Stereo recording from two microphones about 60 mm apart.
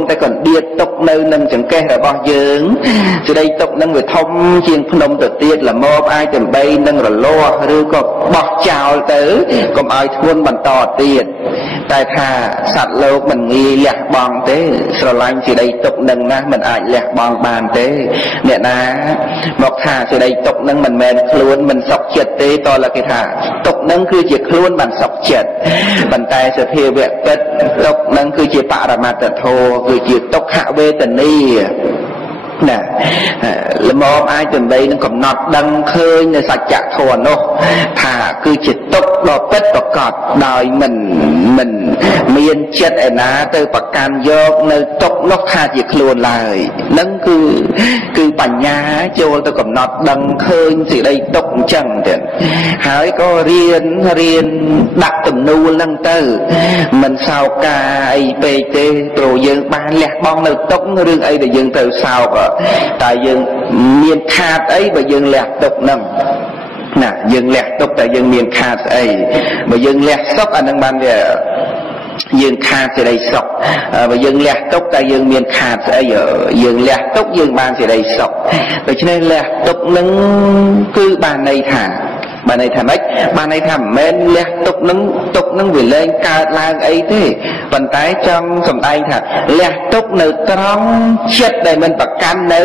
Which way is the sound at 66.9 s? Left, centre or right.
Centre.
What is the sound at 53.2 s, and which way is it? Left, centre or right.
A man's voice, left.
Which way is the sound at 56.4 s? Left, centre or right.
Centre.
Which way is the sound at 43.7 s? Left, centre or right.
Left.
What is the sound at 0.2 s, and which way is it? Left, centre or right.
A man's voice, left.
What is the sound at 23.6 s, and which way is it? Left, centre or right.
A man's voice, centre.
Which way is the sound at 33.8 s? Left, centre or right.
Centre.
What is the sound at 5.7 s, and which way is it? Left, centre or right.
A man's voice, centre.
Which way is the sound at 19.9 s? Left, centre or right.
Centre.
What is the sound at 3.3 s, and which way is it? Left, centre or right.
A man's voice, left.